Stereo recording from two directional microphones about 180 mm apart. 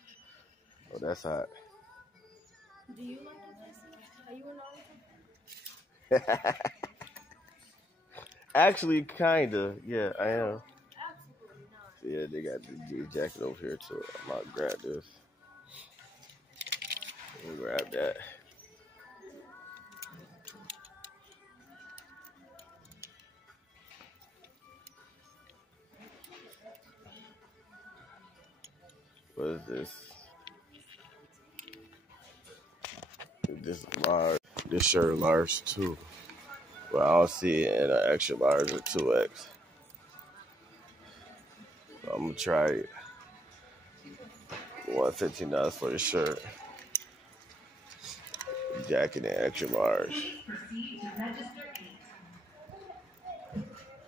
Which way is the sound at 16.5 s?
75° right (ahead or behind).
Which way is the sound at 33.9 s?
75° left (ahead or behind).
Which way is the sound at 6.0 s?
15° left (ahead or behind).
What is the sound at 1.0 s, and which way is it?
Speech, 20° left (ahead or behind).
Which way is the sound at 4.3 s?
40° right (ahead or behind).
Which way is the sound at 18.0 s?
10° left (ahead or behind).